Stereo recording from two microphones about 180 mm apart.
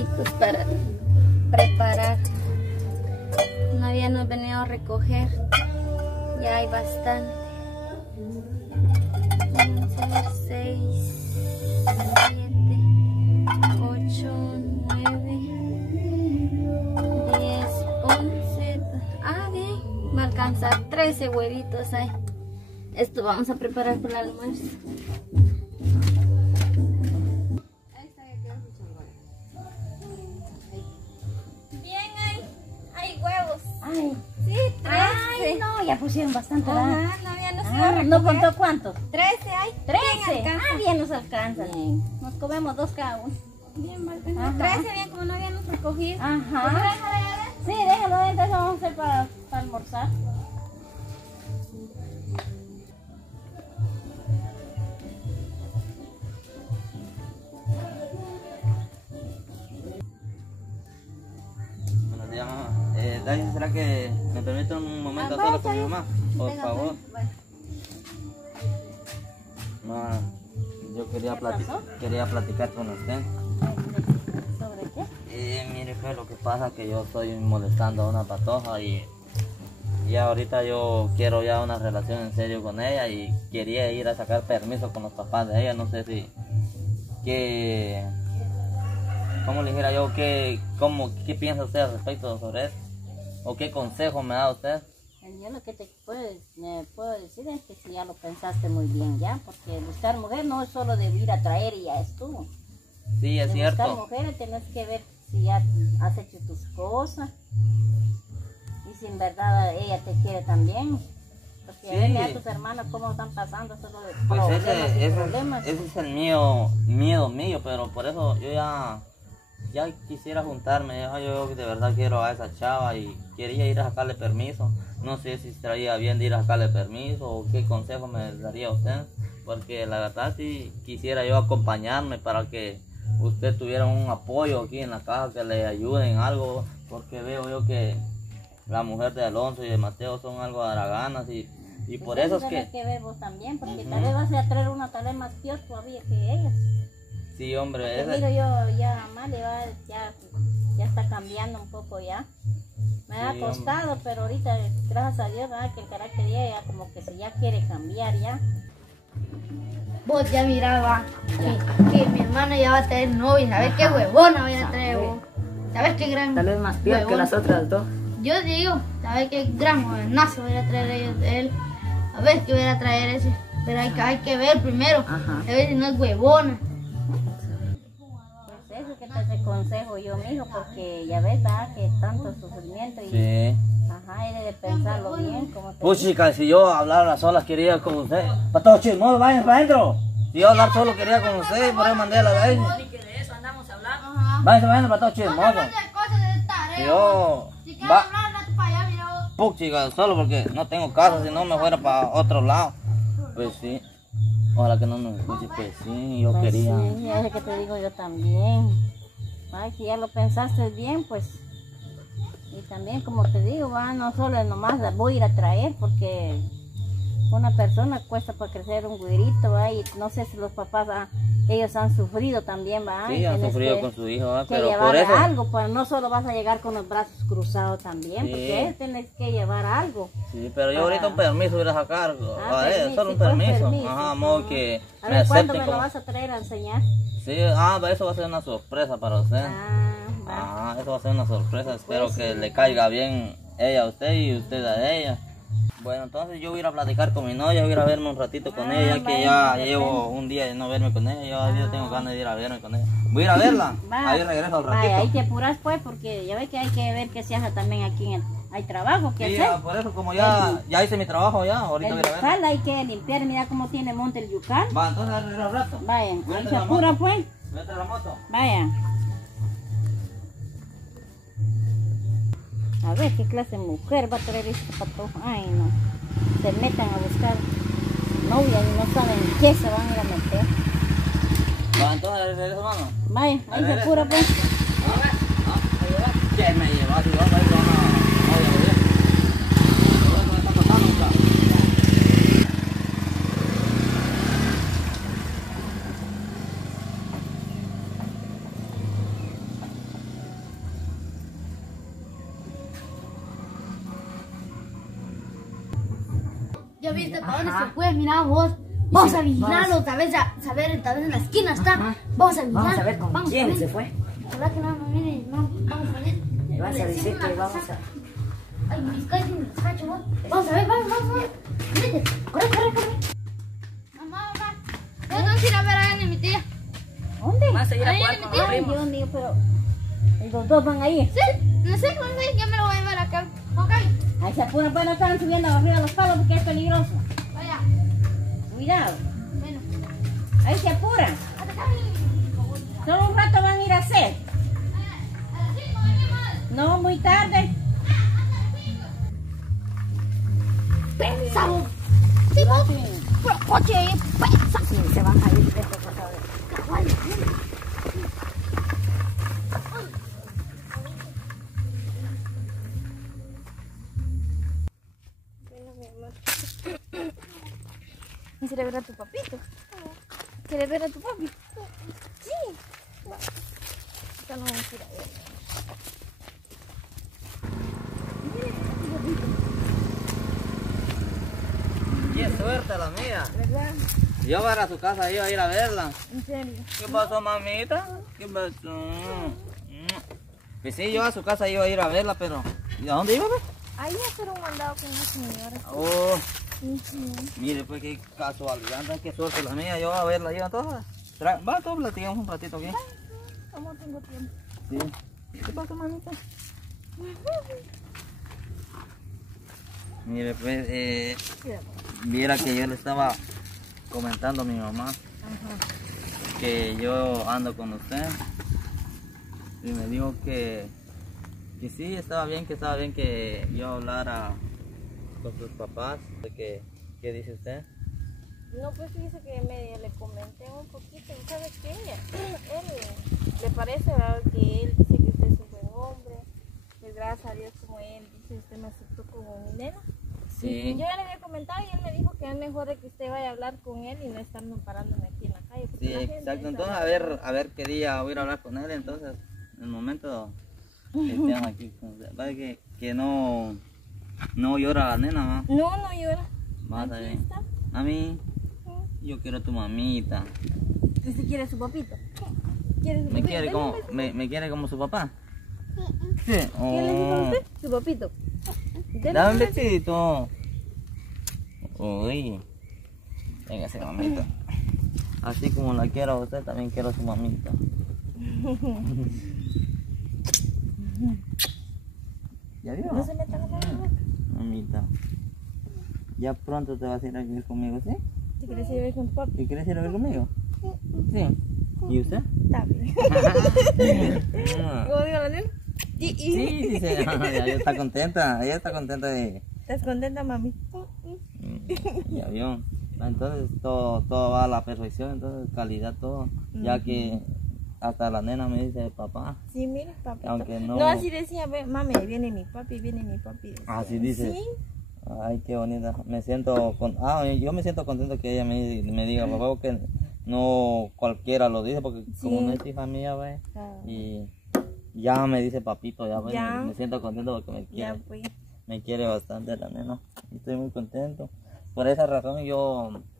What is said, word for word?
Listos para preparar. No habíamos venido a recoger. Ya hay bastante. Vamos a ver, seis, siete, ocho, nueve, diez, once. Ah, bien. Va a alcanzar trece huevitos ahí. Esto vamos a preparar para el almuerzo. Bien, hay, hay huevos. Ay. Sí, trece. Ay, no, ya pusieron bastante. Ajá, no, ya nos ah, iba ¿no contó cuántos? trece hay. trece. Ah, bien nos alcanza. Bien. Nos comemos dos cada uno. Bien, Marta. trece, bien, como no habíamos recogido. Ajá. ¿Pues déjalo ahí adentro? Sí, déjalo adentro, eso vamos a hacer para, para almorzar. Eh, Daisy, ¿será que me permite un momento ah, solo con mi mamá? Por Venga, favor. Bueno. Mamá, yo quería, plati quería platicar con usted. ¿Sobre qué? Eh, mire, pues lo que pasa es que yo estoy molestando a una patoja y, y ahorita yo quiero ya una relación en serio con ella y quería ir a sacar permiso con los papás de ella. No sé si... que... ¿Cómo le dijera yo? ¿Qué, cómo, ¿Qué piensa usted al respecto sobre eso? ¿O qué consejo me da usted? Yo lo que te puedo, me puedo decir es que si ya lo pensaste muy bien ya, porque buscar mujer no es solo de ir a traer y ya estuvo. Sí, es de cierto. Buscar mujer tienes que ver si ya has hecho tus cosas y si en verdad ella te quiere también. Porque sí. Verle a tus hermanos cómo están pasando solo de pues problemas ese, y ese, problemas. Ese es el mío, miedo mío, pero por eso yo ya... Ya quisiera juntarme, yo, yo de verdad quiero a esa chava y quería ir a sacarle permiso. No sé si estaría bien de ir a sacarle permiso o qué consejo me daría usted. Porque la verdad sí quisiera yo acompañarme para que usted tuviera un apoyo aquí en la casa, que le ayude en algo. Porque veo yo que la mujer de Alonso y de Mateo son algo haraganas y, y por eso es que... que ver vos también, porque uh-huh. tal vez vas a traer una tal vez más peor todavía que ellas. Sí, hombre, ese... Miro yo, ya Amalia va, ya, ya está cambiando un poco ya. Me sí, ha costado, hombre. Pero ahorita, gracias a Dios, ¿verdad? Que el carácter de ella como que se ya quiere cambiar ya. Vos ya miraba que, que mi hermano ya va a tener novia, ¿sabes qué huevona voy a traer vos? ¿Sabes qué gran Tal vez más peor que las otras dos. Yo digo, ¿sabes qué gran huevonazo voy a traer ellos, él? A ver qué voy a traer ese, pero hay, hay que ver primero, Ajá. a ver si no es huevona. Eso que te aconsejo yo mismo, porque ya ves, ¿verdad? Que tanto sufrimiento y sí. Ajá, hay de pensarlo bien. Como te pues chica, si yo hablara solas quería con usted. Para todos chismosos, vayan para adentro. Si yo hablar solo quería con usted y por eso mandé a la vez. Ni que de eso andamos hablando. Váyanse, váyanse para todos chismosos. Si yo... Si quieres hablar, date para allá, mira. Pues chica, solo porque no tengo casa, si no me fuera para otro lado. Pues sí. Ojalá que no nos escuche, pues sí, yo pues quería... Sí, es lo que te digo yo también. Ay, que ya lo pensaste bien, pues... Y también, como te digo, va, no solo es nomás la voy a ir a traer, porque... Una persona cuesta para crecer un güirito, va, y no sé si los papás, ah, ellos han sufrido también, va. Sí, han sufrido que, con su hijo, va, pero por eso... algo, pues no solo vas a llegar con los brazos cruzados también, sí. Porque él tienes que llevar algo. Sí, pero yo para... ahorita un permiso voy a sacar, ah, a ver, solo un permiso. permiso. Ajá, modo que a ver, me ¿cuándo me como... lo vas a traer a enseñar? Sí, ah, eso va a ser una sorpresa para usted. Ah, ah eso va a ser una sorpresa, espero pues, que sí. le caiga bien ella a usted y usted a ella. Bueno, entonces yo voy a ir a platicar con mi novia, voy a ir a verme un ratito con ah, ella, ya que ya llevo un día de no verme con ella, yo, ah. yo tengo ganas de ir a verme con ella. Voy a ir a verla, va. Ahí regreso al ratito. Vaya, hay que apurar pues, porque ya ves que hay que ver que se hace también aquí en el... Hay trabajo que sí, hacer. Sí, por eso como ya, el, ya hice mi trabajo ya, ahorita voy a ir a verla. El hay que limpiar, mira cómo tiene monte el yucal. Va, entonces ahí regreso al rato. Vaya, ahí se apura pues. Vete a la moto. Vaya. A ver qué clase de mujer va a traer este pato. Ay, no. Se metan a buscar novia y no saben qué se van a ir a meter. ¿Va entonces de regreso, mano? Vaya, ahí se apura, pues. ¿Qué me lleva? Si vas a ir a una novia de Dios. ¿Todo eso me está pasando, muchacho? ¿Ya viste para dónde se fue? Mira vos. Vamos a vigilarlo, tal vez, tal vez, tal vez en la esquina está. Ajá. Vamos a vigilar. Vamos a ver con vamos quién se fue. La verdad que no, no, mire, no, vamos a ver. Le vas a decir que vamos a... Ay, mis calles me los cacho, vos. Vamos a ver, vamos, vamos, vamos. Vete, corre, corre, corre. Mamá, mamá. Vamos a ir a ver a Ana y mi tía. ¿Dónde? Vas a ir a jugar con los primos. Yo digo, pero... ¿Los dos van ahí? Sí, no sé, no sé, yo me lo voy a llevar acá. Ok. Ahí se apuran, pues no están subiendo arriba los palos porque es peligroso. Vaya. Cuidado. Bueno. Ahí se apuran. Solo un rato van a ir a hacer. No, muy tarde. Pensamos. Sí, vos. Pero coche, pensamos. Sí, se van a ir de esto, por favor. ¿Quiere ver a tu papito? ¿Quiere ver a tu papi? Sí. Bueno, ya no vamos a ir a ver. Qué suerte la mía. ¿Verdad? Yo voy a su casa, iba a ir a verla. ¿En serio? ¿Qué pasó, mamita? ¿Qué pasó? Pues sí, yo a su casa iba a ir a verla, pero... ¿Y a dónde iba a ver? Ahí a hacer un mandado con una señora. Oh. Uh-huh. Mire, pues qué casualidad, qué suerte la mía. Yo voy a verla, llevan todas. Va, todos platicamos un ratito aquí. ¿Cómo tengo tiempo? Sí. ¿Qué pasa, manita? Mire, pues, eh, viera que yo le estaba comentando a mi mamá. Ajá. Que yo ando con usted. Y me dijo que, que sí, estaba bien, que estaba bien que yo hablara con sus papás. ¿Qué, qué dice usted? No, pues dice que medio le comenté un poquito. ¿Sabe qué? Él le parece, ¿verdad? Que él dice que usted es un buen hombre. Pues gracias a Dios, como él dice, usted me aceptó como mi nena. Sí. Y yo ya le había comentado y él me dijo que es mejor de que usted vaya a hablar con él y no estarnos parándome aquí en la calle. Sí, la exacto. Entonces a ver, a ver qué día voy a ir a hablar con él. Entonces, en el momento estamos aquí con usted. Vale, que, que no, no llora la nena, ¿no? No, no llora. Más aquí bien. Está. A mí, yo quiero a tu mamita. ¿Usted quiere a su papito? ¿Quiere su ¿Me, papito? Quiere como, me, ¿Me quiere como su papá? Sí. Oh. ¿Qué le dijo a usted? Su papito. Dame un besito. Uy. Véngase, mamita. Así como la quiero a usted, también quiero a su mamita. ¿Ya vio? No se meta la mano en la boca. Mamita. Ya pronto te vas a ir a vivir conmigo, ¿sí? ¿Te quieres ir a vivir con tu papi? ¿Te quieres ir a vivir conmigo? Sí. ¿Y usted? También. ¿Cómo digo la nena? Sí, sí, sí, ella está contenta, ella está contenta de... ¿Estás contenta, mami? Ya vio. Entonces todo, todo va a la perfección, entonces calidad todo, uh-huh. Ya que hasta la nena me dice papá. Sí, mire, papá. Aunque no... No, así decía, mami, viene mi papi, viene mi papi. Decía. Así dice. Sí. Ay, qué bonita. Me siento con... Ah, yo me siento contento que ella me, me diga papá, porque no cualquiera lo dice, porque sí. Como no es hija mía, ve, ah. Y ya me dice papito, ya, ya. Me, me siento contento porque me quiere. Ya, pues. Me quiere bastante la nena. Estoy muy contento. Por esa razón yo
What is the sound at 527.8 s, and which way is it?
Speech, centre (ahead or behind).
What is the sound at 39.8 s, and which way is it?
A woman's voice, centre (ahead or behind).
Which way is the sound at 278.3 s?
15° left (ahead or behind).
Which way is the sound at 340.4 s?
50° left (ahead or behind).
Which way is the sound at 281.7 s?
25° right (ahead or behind).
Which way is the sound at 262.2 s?
15° left (ahead or behind).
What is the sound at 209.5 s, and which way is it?
Speech, 15° left (ahead or behind).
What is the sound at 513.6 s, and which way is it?
Speech, 10° right (ahead or behind).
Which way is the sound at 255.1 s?
10° left (ahead or behind).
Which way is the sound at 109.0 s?
20° left (ahead or behind).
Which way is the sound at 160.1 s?
Centre (ahead or behind).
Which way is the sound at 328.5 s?
5° left (ahead or behind).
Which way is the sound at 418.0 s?
15° left (ahead or behind).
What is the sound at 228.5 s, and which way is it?
Speech, 15° left (ahead or behind).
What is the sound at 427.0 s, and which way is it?
Speech, 5° right (ahead or behind).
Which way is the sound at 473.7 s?
10° right (ahead or behind).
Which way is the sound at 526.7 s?
15° right (ahead or behind).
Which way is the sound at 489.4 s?
10° right (ahead or behind).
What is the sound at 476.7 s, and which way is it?
Speech, 15° left (ahead or behind).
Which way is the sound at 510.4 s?
Centre (ahead or behind).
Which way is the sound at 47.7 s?
10° left (ahead or behind).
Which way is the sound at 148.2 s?
20° left (ahead or behind).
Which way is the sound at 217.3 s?
15° left (ahead or behind).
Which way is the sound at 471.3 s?
5° right (ahead or behind).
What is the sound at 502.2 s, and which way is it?
Speech, 10° right (ahead or behind).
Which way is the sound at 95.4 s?
20° left (ahead or behind).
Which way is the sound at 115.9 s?
Centre (ahead or behind).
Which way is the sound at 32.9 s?
15° right (ahead or behind).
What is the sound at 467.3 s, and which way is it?
Speech, centre (ahead or behind).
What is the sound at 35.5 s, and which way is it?
A woman's voice, 5° left (ahead or behind).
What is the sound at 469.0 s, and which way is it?
Speech, 5° right (ahead or behind).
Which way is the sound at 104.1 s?
20° left (ahead or behind).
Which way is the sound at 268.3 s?
35° left (ahead or behind).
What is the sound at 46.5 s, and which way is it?
A woman's voice, 10° left (ahead or behind).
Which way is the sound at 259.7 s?
15° right (ahead or behind).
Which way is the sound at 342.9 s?
55° left (ahead or behind).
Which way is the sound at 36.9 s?
15° right (ahead or behind).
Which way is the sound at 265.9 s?
20° left (ahead or behind).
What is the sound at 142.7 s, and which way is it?
Speech, 20° left (ahead or behind).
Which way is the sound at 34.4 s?
15° right (ahead or behind).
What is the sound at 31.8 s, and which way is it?
Music, 20° right (ahead or behind).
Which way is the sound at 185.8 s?
15° right (ahead or behind).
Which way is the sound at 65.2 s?
Centre (ahead or behind).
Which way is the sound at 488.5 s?
5° left (ahead or behind).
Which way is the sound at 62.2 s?
20° right (ahead or behind).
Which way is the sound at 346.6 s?
55° left (ahead or behind).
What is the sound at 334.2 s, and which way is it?
Speech, 20° left (ahead or behind).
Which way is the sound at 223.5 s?
10° right (ahead or behind).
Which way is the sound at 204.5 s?
5° right (ahead or behind).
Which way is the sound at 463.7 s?
Centre (ahead or behind).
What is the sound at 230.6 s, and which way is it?
Speech, 15° right (ahead or behind).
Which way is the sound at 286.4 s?
15° right (ahead or behind).